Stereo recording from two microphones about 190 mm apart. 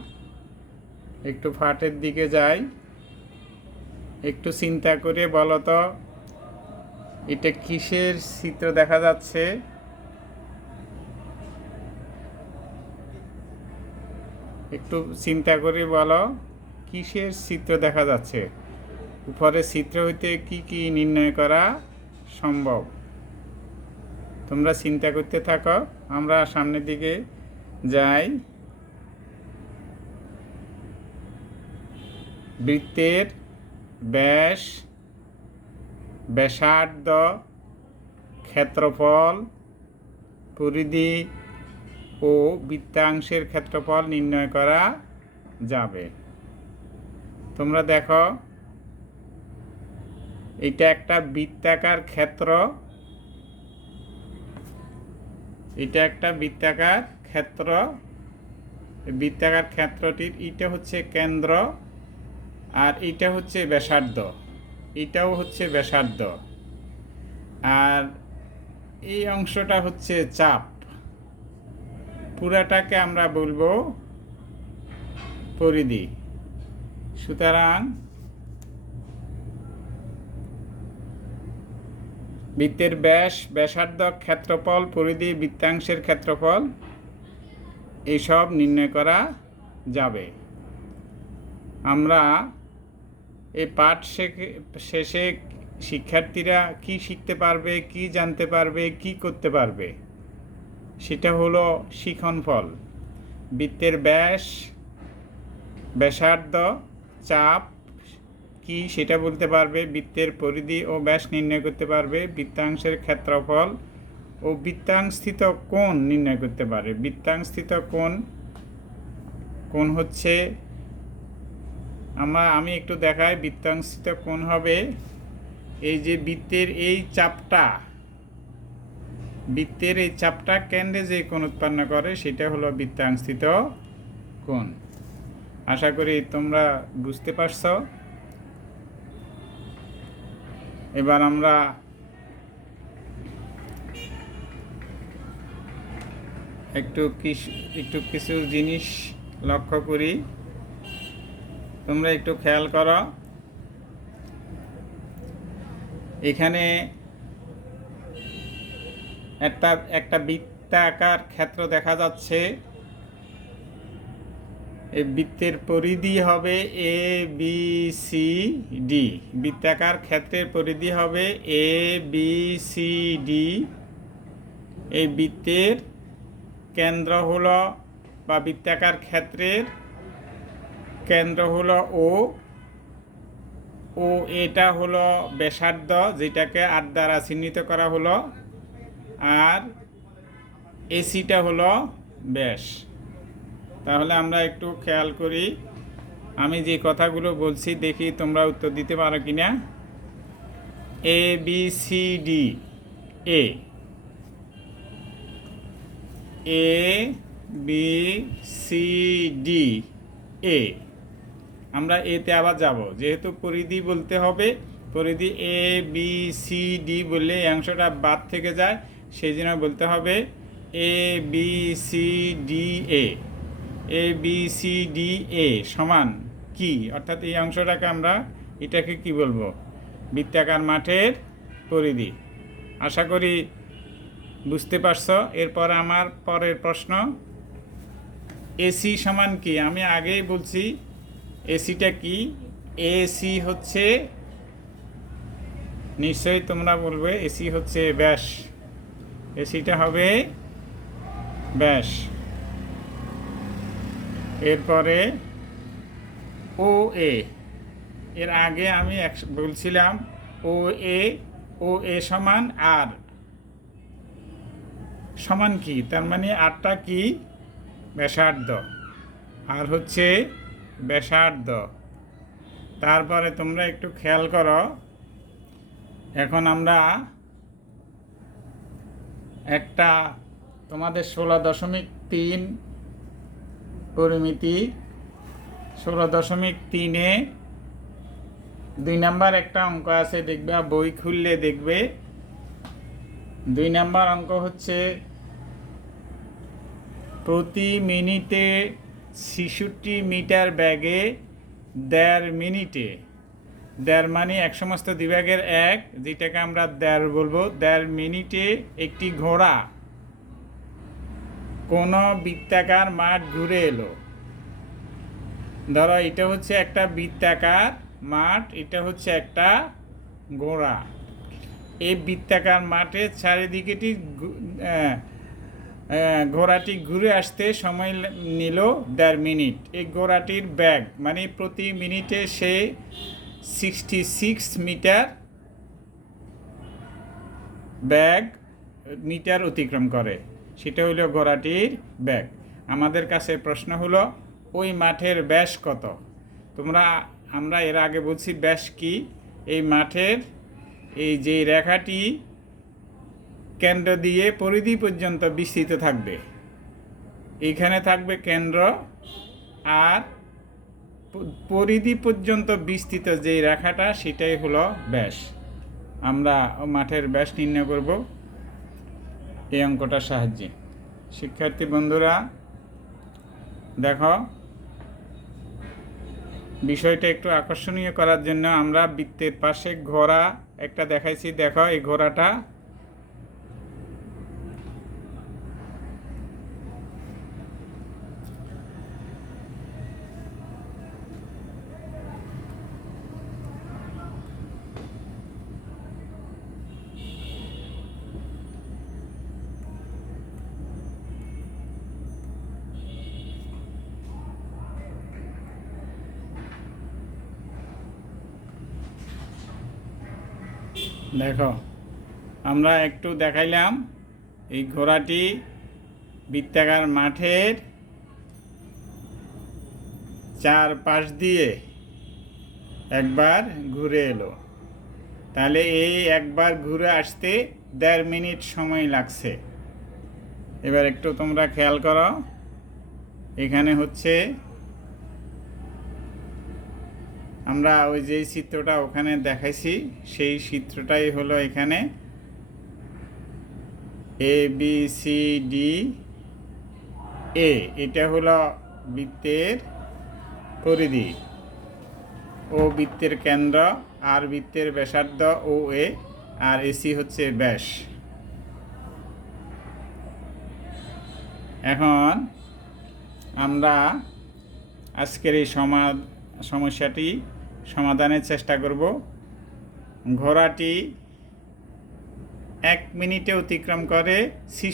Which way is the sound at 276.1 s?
40° right (ahead or behind).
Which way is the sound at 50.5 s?
30° right (ahead or behind).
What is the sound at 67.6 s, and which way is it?
Speech, 35° right (ahead or behind).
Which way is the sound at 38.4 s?
35° right (ahead or behind).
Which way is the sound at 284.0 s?
20° right (ahead or behind).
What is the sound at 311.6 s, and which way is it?
A man's voice, 45° right (ahead or behind).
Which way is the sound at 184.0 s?
40° right (ahead or behind).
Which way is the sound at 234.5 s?
40° right (ahead or behind).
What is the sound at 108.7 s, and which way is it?
A man's voice, 35° right (ahead or behind).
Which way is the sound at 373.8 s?
35° right (ahead or behind).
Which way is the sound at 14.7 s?
30° right (ahead or behind).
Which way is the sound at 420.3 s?
40° right (ahead or behind).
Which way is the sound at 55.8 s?
35° right (ahead or behind).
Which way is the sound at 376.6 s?
35° right (ahead or behind).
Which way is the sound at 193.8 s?
35° right (ahead or behind).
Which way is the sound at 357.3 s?
40° right (ahead or behind).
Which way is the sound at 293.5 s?
30° right (ahead or behind).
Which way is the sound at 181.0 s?
40° right (ahead or behind).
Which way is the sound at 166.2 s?
35° right (ahead or behind).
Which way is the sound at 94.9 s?
35° right (ahead or behind).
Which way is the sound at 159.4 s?
30° right (ahead or behind).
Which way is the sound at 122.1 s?
40° right (ahead or behind).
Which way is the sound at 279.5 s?
40° right (ahead or behind).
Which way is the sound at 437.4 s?
40° right (ahead or behind).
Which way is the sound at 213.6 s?
40° right (ahead or behind).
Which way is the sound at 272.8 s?
40° right (ahead or behind).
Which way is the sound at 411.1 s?
40° right (ahead or behind).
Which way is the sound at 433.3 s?
35° right (ahead or behind).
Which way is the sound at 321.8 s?
40° right (ahead or behind).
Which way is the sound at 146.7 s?
40° right (ahead or behind).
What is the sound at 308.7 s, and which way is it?
A man's voice, 40° right (ahead or behind).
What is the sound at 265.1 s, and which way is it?
Speech, 40° right (ahead or behind).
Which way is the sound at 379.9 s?
35° right (ahead or behind).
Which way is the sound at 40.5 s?
35° right (ahead or behind).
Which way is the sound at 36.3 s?
35° right (ahead or behind).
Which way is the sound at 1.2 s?
30° right (ahead or behind).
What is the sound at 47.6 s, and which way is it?
Speech, 35° right (ahead or behind).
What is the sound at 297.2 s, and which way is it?
A man's voice, 30° right (ahead or behind).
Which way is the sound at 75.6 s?
35° right (ahead or behind).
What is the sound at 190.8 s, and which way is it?
Speech, 40° right (ahead or behind).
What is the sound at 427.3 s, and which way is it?
Speech, 40° right (ahead or behind).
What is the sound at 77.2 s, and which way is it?
Speech, 30° right (ahead or behind).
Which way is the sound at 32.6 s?
35° right (ahead or behind).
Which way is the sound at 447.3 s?
40° right (ahead or behind).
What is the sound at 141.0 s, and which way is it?
Speech, 40° right (ahead or behind).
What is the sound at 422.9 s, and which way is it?
A man's voice, 40° right (ahead or behind).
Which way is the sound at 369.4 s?
35° right (ahead or behind).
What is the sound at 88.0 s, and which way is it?
Speech, 35° right (ahead or behind).